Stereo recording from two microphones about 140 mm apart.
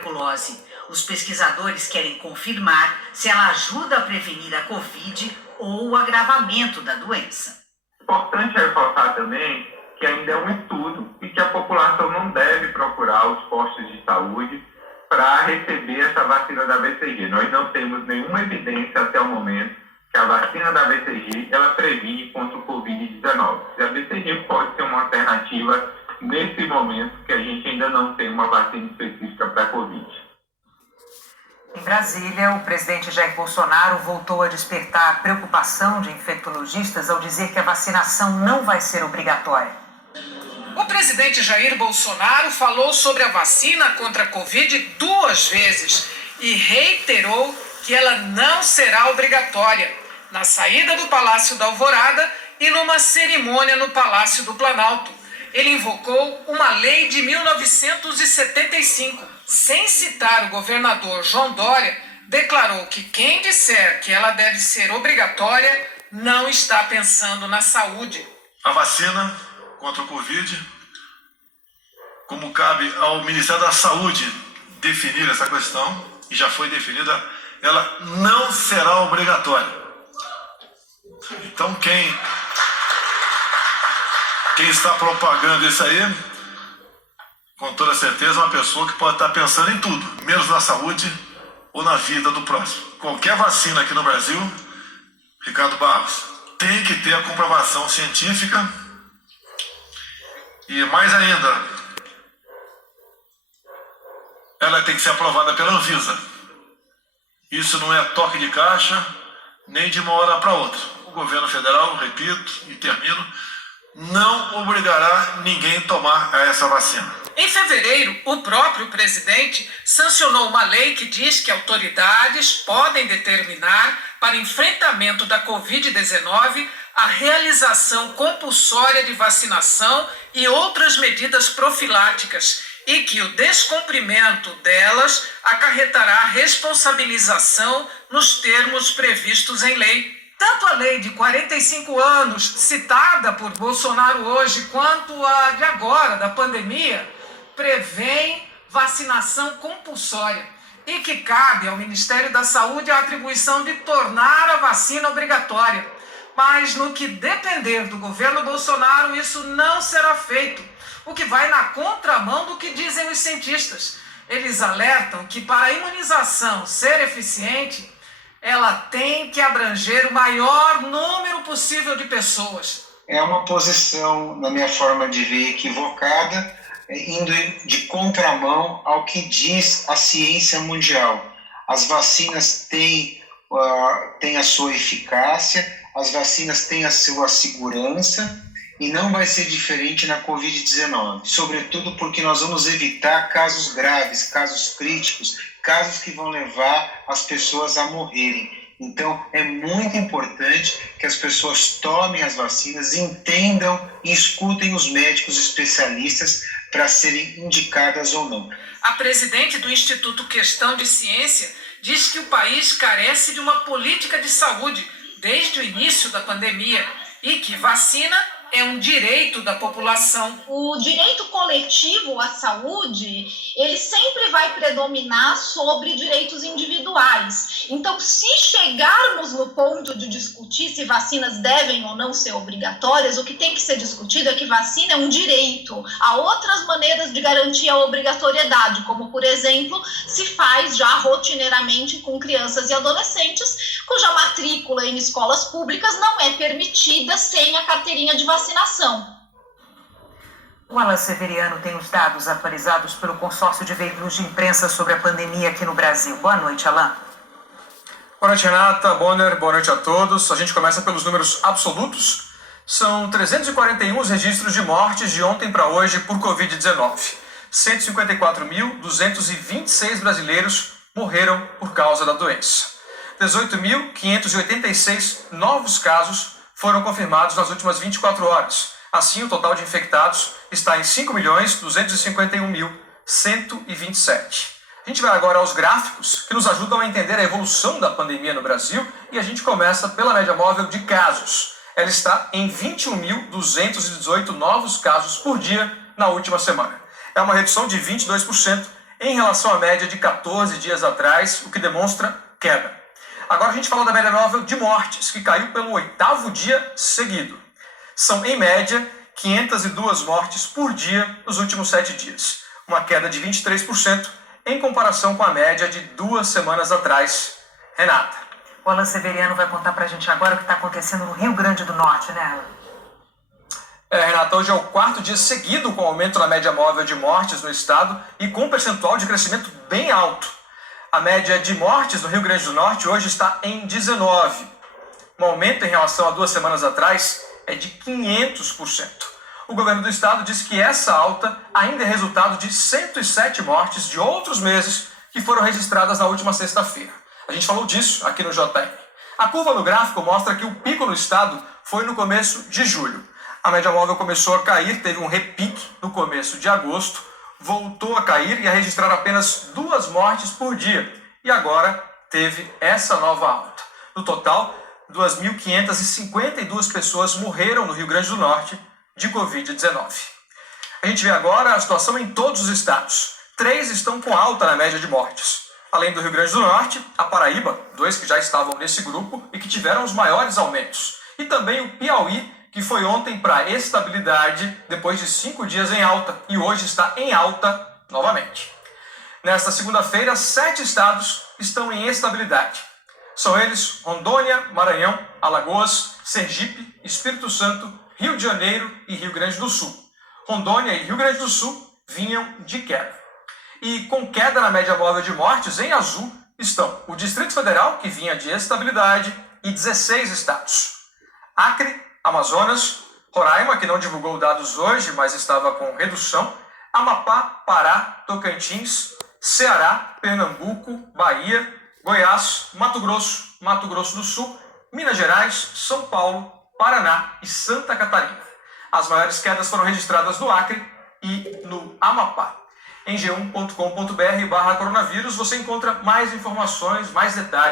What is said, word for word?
tuberculose. Os pesquisadores querem confirmar se ela ajuda a prevenir a Covid ou o agravamento da doença. Importante ressaltar também que ainda é um estudo e que a população não deve procurar os postos de saúde para receber essa vacina da B C G. Nós não temos nenhuma evidência até o momento que a vacina da B C G ela previne contra o covid dezenove. A B C G pode ser uma alternativa nesse momento que a gente ainda não tem uma vacina específica para a Covid. Em Brasília, o presidente Jair Bolsonaro voltou a despertar a preocupação de infectologistas ao dizer que a vacinação não vai ser obrigatória. O presidente Jair Bolsonaro falou sobre a vacina contra a Covid duas vezes e reiterou que ela não será obrigatória na saída do Palácio da Alvorada e numa cerimônia no Palácio do Planalto. Ele invocou uma lei de mil novecentos e setenta e cinco. Sem citar o governador João Dória, declarou que quem disser que ela deve ser obrigatória não está pensando na saúde. A vacina contra o Covid, como cabe ao Ministério da Saúde definir essa questão, e já foi definida, ela não será obrigatória. Então quem, quem está propagando isso aí, com toda certeza, é uma pessoa que pode estar pensando em tudo, menos na saúde ou na vida do próximo. Qualquer vacina aqui no Brasil, Ricardo Barros, tem que ter a comprovação científica e, mais ainda, ela tem que ser aprovada pela Anvisa. Isso não é toque de caixa, nem de uma hora para outra. O governo federal, repito e termino, não obrigará ninguém a tomar essa vacina. Em fevereiro, o próprio presidente sancionou uma lei que diz que autoridades podem determinar para enfrentamento da covid dezenove a realização compulsória de vacinação e outras medidas profiláticas e que o descumprimento delas acarretará responsabilização nos termos previstos em lei. Tanto a lei de quarenta e cinco anos, citada por Bolsonaro hoje, quanto a de agora, da pandemia, prevêem vacinação compulsória e que cabe ao Ministério da Saúde a atribuição de tornar a vacina obrigatória. Mas no que depender do governo Bolsonaro, isso não será feito, o que vai na contramão do que dizem os cientistas. Eles alertam que para a imunização ser eficiente, ela tem que abranger o maior número possível de pessoas. É uma posição, na minha forma de ver, equivocada, indo de contramão ao que diz a ciência mundial. As vacinas têm, uh, têm a sua eficácia, as vacinas têm a sua segurança e não vai ser diferente na covid dezenove. Sobretudo porque nós vamos evitar casos graves, casos críticos, casos que vão levar as pessoas a morrerem. Então, é muito importante que as pessoas tomem as vacinas, entendam e escutem os médicos especialistas para serem indicadas ou não. A presidente do Instituto Questão de Ciência diz que o país carece de uma política de saúde desde o início da pandemia e que vacina é um direito da população. O direito coletivo à saúde, ele sempre vai predominar sobre direitos individuais. Então, se chegarmos no ponto de de discutir se vacinas devem ou não ser obrigatórias. O que tem que ser discutido é que vacina é um direito. Há outras maneiras de garantir a obrigatoriedade, como, por exemplo, se faz já rotineiramente com crianças e adolescentes, cuja matrícula em escolas públicas não é permitida sem a carteirinha de vacinação. O Alan Severiano tem os dados atualizados pelo consórcio de veículos de imprensa sobre a pandemia aqui no Brasil. Boa noite, Alan. Boa noite, Renata. Bonner, boa noite a todos. A gente começa pelos números absolutos. São trezentos e quarenta e um os registros de mortes de ontem para hoje por covid dezenove. cento e cinquenta e quatro mil duzentos e vinte e seis brasileiros morreram por causa da doença. dezoito mil quinhentos e oitenta e seis novos casos foram confirmados nas últimas vinte e quatro horas. Assim, o total de infectados está em cinco milhões duzentos e cinquenta e um mil cento e vinte e sete. A gente vai agora aos gráficos que nos ajudam a entender a evolução da pandemia no Brasil e a gente começa pela média móvel de casos. Ela está em vinte e um mil duzentos e dezoito novos casos por dia na última semana. É uma redução de vinte e dois por cento em relação à média de quatorze dias atrás, o que demonstra queda. Agora a gente fala da média móvel de mortes, que caiu pelo oitavo dia seguido. São, em média, quinhentas e duas mortes por dia nos últimos sete dias. Uma queda de vinte e três por cento em comparação com a média de duas semanas atrás. Renata. O Alan Severiano vai contar pra gente agora o que está acontecendo no Rio Grande do Norte, né, Alan? É, Renata, hoje é o quarto dia seguido com aumento na média móvel de mortes no estado e com um percentual de crescimento bem alto. A média de mortes no Rio Grande do Norte hoje está em dezenove. Um aumento em relação a duas semanas atrás é de quinhentos por cento. O governo do estado diz que essa alta ainda é resultado de cento e sete mortes de outros meses que foram registradas na última sexta-feira. A gente falou disso aqui no J M. A curva no gráfico mostra que o pico no estado foi no começo de julho. A média móvel começou a cair, teve um repique no começo de agosto, voltou a cair e a registrar apenas duas mortes por dia. E agora teve essa nova alta. No total, duas mil quinhentas e cinquenta e duas pessoas morreram no Rio Grande do Norte de covid dezenove. A gente vê agora a situação em todos os estados. Três estão com alta na média de mortes. Além do Rio Grande do Norte, a Paraíba, dois que já estavam nesse grupo e que tiveram os maiores aumentos. E também o Piauí, que foi ontem para estabilidade depois de cinco dias em alta e hoje está em alta novamente. Nesta segunda-feira, sete estados estão em estabilidade. São eles Rondônia, Maranhão, Alagoas, Sergipe, Espírito Santo, Rio de Janeiro e Rio Grande do Sul. Rondônia e Rio Grande do Sul vinham de queda. E com queda na média móvel de mortes, em azul, estão o Distrito Federal, que vinha de estabilidade, e dezesseis estados. Acre, Amazonas, Roraima, que não divulgou dados hoje, mas estava com redução, Amapá, Pará, Tocantins, Ceará, Pernambuco, Bahia, Goiás, Mato Grosso, Mato Grosso do Sul, Minas Gerais, São Paulo, Paraná e Santa Catarina. As maiores quedas foram registradas no Acre e no Amapá. Em g um ponto com ponto br barra coronavírus você encontra mais informações, mais detalhes.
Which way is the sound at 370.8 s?
5° left (ahead or behind).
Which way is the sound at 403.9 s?
5° left (ahead or behind).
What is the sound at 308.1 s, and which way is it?
Speech, centre (ahead or behind).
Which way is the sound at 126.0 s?
5° right (ahead or behind).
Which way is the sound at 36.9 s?
5° left (ahead or behind).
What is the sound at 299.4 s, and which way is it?
Speech, centre (ahead or behind).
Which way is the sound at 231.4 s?
Centre (ahead or behind).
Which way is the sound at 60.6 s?
15° left (ahead or behind).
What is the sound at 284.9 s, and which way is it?
Speech, 5° left (ahead or behind).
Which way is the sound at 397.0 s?
Centre (ahead or behind).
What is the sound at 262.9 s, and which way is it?
Speech, 30° left (ahead or behind).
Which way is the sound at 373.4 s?
Centre (ahead or behind).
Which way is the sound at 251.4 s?
5° left (ahead or behind).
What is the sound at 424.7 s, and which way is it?
Speech, centre (ahead or behind).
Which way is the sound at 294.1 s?
10° left (ahead or behind).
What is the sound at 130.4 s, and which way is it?
Speech, 5° left (ahead or behind).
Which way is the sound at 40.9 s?
5° left (ahead or behind).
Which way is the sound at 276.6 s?
Centre (ahead or behind).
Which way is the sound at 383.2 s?
10° left (ahead or behind).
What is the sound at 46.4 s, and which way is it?
Speech, centre (ahead or behind).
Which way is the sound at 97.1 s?
10° left (ahead or behind).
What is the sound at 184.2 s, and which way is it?
Speech, 5° left (ahead or behind).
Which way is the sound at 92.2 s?
Centre (ahead or behind).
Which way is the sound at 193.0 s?
5° left (ahead or behind).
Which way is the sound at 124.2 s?
10° left (ahead or behind).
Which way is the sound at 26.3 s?
Centre (ahead or behind).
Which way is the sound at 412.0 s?
Centre (ahead or behind).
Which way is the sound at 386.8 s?
5° left (ahead or behind).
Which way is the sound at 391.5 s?
Centre (ahead or behind).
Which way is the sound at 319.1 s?
5° left (ahead or behind).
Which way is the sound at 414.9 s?
Centre (ahead or behind).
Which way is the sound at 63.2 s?
10° left (ahead or behind).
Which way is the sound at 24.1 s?
Centre (ahead or behind).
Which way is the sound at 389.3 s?
10° left (ahead or behind).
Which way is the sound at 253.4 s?
Centre (ahead or behind).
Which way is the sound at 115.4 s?
5° left (ahead or behind).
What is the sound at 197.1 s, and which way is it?
Speech, centre (ahead or behind).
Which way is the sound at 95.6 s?
15° left (ahead or behind).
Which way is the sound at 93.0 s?
5° left (ahead or behind).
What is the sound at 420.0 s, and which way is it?
Speech, 5° left (ahead or behind).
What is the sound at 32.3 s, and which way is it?
Speech, 5° left (ahead or behind).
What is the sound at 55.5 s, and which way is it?
Speech, centre (ahead or behind).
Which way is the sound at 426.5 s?
Centre (ahead or behind).